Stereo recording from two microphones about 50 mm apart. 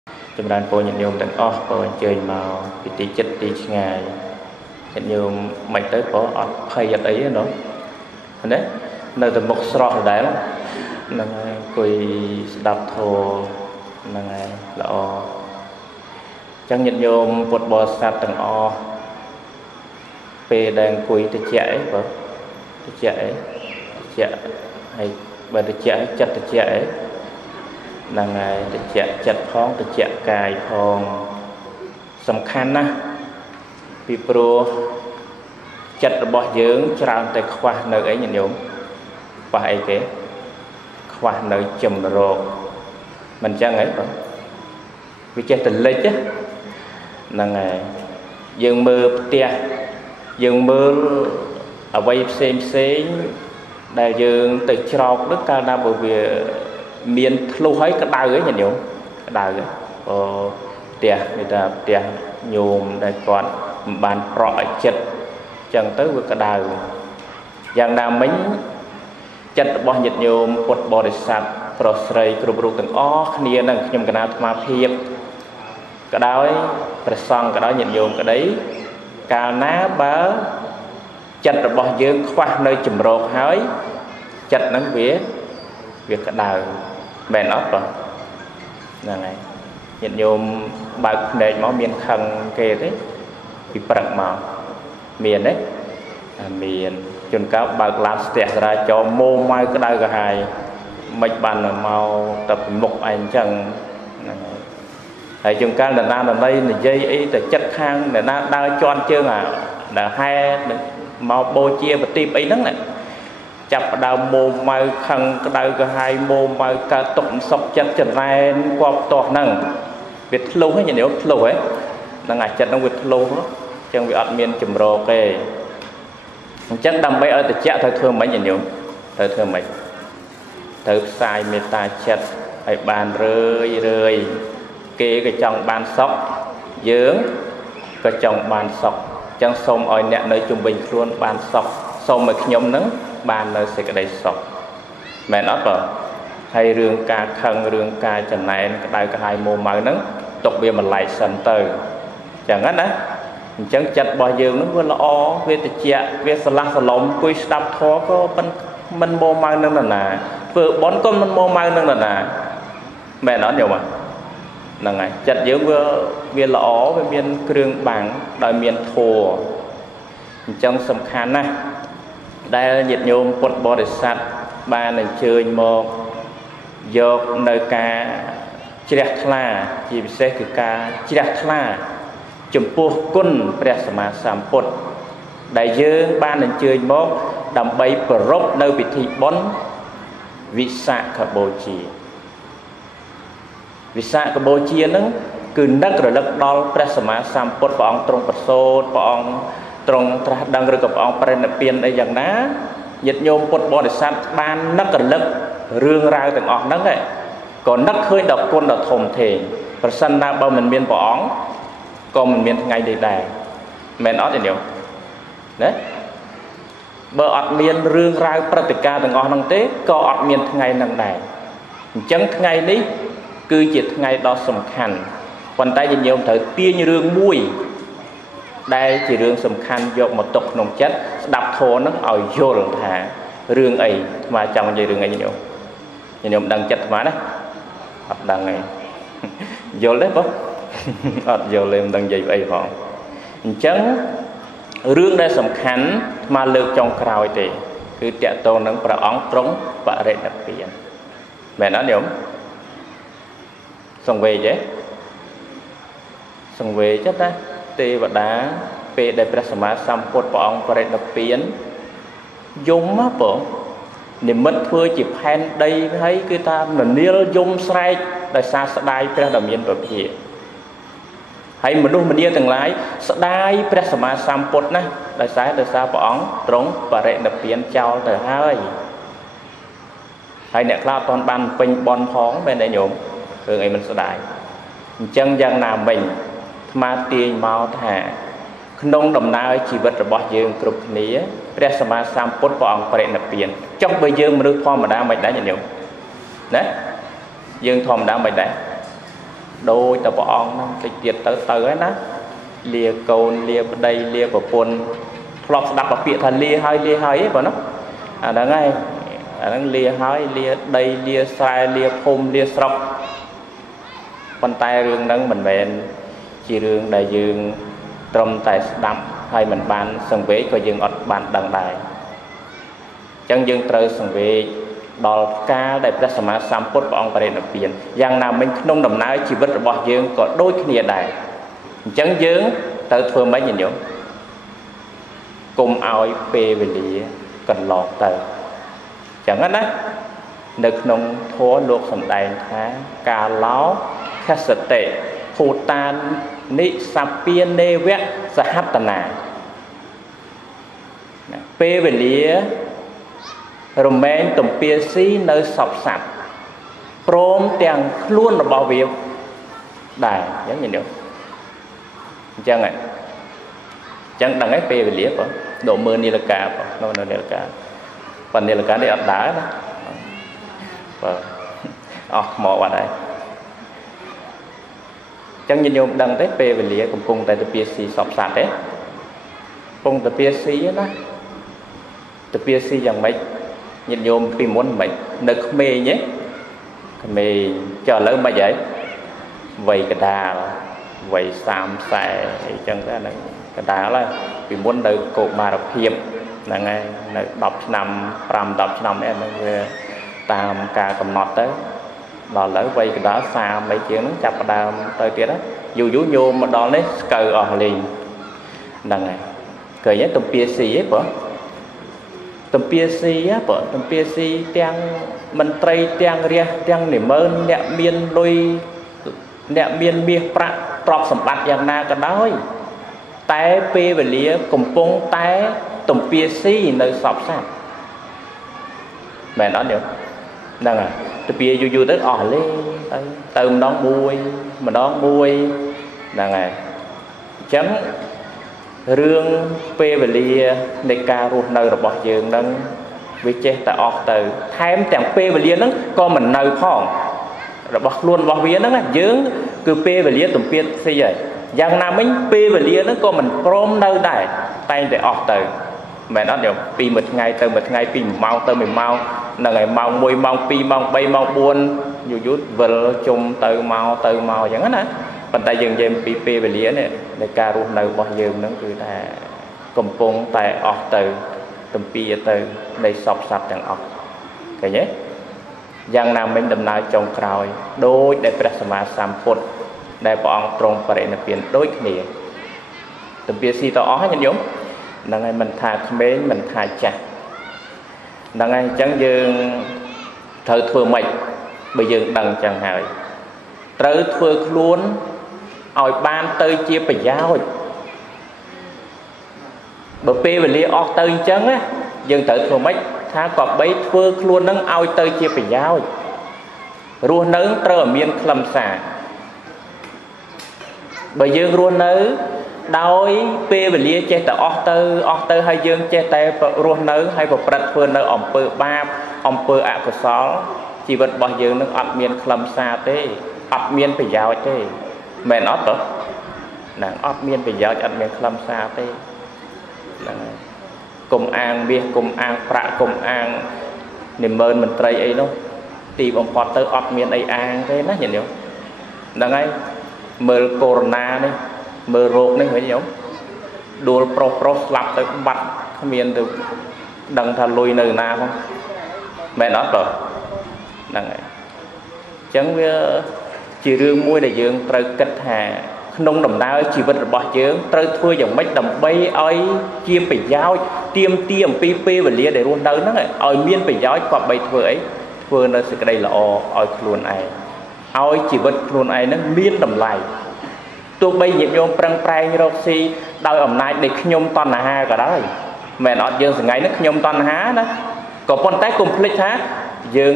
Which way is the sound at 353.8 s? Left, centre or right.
Centre.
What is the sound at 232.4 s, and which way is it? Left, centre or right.
A man's voice, centre.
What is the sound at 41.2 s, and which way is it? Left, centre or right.
A man's voice, centre.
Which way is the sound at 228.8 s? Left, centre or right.
Centre.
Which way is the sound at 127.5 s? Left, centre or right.
Centre.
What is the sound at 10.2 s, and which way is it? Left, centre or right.
A man's voice, centre.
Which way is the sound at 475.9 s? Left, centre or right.
Left.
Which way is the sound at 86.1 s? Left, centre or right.
Centre.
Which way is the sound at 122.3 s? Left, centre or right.
Left.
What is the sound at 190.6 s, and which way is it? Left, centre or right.
A man's voice, centre.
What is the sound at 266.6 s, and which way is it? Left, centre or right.
A man's voice, centre.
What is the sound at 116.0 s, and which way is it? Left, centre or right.
A man's voice, centre.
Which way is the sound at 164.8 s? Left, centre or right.
Left.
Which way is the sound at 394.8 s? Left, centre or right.
Left.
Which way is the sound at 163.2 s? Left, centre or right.
Centre.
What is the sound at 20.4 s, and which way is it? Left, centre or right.
A man's voice, left.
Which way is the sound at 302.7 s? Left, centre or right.
Left.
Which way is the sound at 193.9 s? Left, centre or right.
Centre.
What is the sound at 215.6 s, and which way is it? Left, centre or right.
A man's voice, centre.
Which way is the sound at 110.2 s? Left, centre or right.
Left.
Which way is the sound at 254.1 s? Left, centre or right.
Left.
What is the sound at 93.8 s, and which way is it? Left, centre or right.
A man's voice, centre.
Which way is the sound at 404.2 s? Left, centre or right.
Left.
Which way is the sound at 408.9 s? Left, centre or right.
Left.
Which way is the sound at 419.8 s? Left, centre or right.
Left.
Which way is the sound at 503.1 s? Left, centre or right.
Left.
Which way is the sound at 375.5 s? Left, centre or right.
Left.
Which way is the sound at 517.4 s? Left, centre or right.
Centre.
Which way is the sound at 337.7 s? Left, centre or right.
Centre.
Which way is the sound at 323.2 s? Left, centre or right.
Left.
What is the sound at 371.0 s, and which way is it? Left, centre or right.
Speech, left.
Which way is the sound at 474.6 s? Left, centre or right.
Left.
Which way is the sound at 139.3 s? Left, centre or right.
Centre.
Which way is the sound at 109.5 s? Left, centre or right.
Left.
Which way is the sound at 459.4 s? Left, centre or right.
Left.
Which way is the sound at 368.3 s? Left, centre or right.
Left.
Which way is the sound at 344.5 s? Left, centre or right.
Left.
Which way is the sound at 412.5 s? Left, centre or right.
Left.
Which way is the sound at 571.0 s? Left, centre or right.
Left.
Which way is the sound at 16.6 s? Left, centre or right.
Left.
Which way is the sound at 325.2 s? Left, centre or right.
Left.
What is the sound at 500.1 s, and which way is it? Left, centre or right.
A man's voice, left.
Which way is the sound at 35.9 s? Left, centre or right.
Left.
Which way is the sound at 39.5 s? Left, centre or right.
Left.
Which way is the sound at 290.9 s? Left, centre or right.
Left.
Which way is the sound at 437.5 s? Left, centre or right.
Left.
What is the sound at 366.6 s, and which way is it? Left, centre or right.
A man's voice, centre.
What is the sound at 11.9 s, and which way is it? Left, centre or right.
A man's voice, left.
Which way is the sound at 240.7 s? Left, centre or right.
Left.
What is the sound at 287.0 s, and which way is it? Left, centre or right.
A man's voice, left.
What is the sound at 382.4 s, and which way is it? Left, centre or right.
A man's voice, left.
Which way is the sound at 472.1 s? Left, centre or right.
Left.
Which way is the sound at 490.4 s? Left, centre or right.
Left.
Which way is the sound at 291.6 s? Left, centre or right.
Centre.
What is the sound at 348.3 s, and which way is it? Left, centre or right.
Speech, centre.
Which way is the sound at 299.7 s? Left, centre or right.
Left.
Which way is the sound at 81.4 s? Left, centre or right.
Centre.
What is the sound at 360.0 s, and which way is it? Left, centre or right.
Speech, left.